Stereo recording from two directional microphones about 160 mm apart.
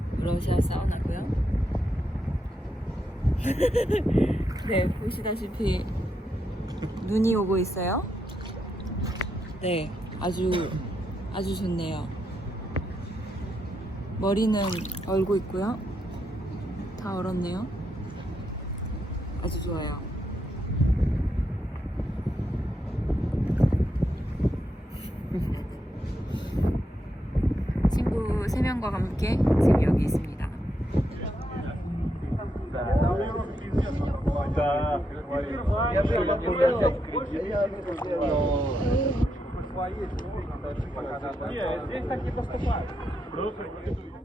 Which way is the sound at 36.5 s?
30° left (ahead or behind).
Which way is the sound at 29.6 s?
20° left (ahead or behind).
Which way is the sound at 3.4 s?
45° left (ahead or behind).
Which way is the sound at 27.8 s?
25° left (ahead or behind).